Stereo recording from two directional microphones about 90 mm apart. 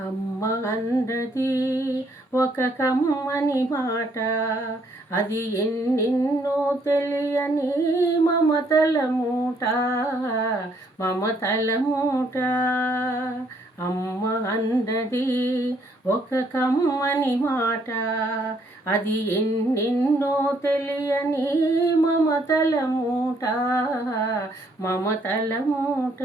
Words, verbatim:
అమ్మ అన్నది ఒక కమ్మని మాట, అది ఎన్నెన్నో తెలియని మమతల మూట, మమతల మూట. అమ్మ అన్నది ఒక కమ్మని మాట, అది ఎన్నెన్నో తెలియని మమతల మూట, మమతల మూట.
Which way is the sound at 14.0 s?
30° left (ahead or behind).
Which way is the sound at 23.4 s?
35° left (ahead or behind).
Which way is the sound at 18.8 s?
30° left (ahead or behind).